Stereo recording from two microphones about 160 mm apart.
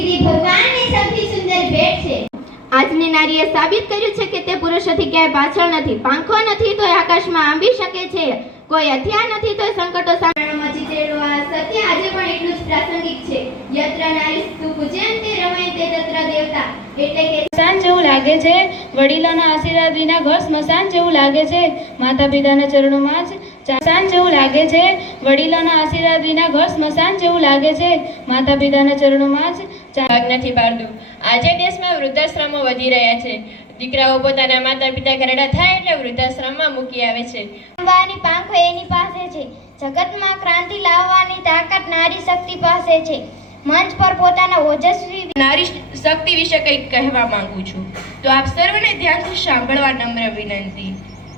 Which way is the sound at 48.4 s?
90° left.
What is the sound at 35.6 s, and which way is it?
Speech, 90° left.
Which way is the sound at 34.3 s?
90° left.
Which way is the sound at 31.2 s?
90° left.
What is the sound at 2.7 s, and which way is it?
A woman's voice, 5° left (ahead or behind).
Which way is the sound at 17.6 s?
45° left (ahead or behind).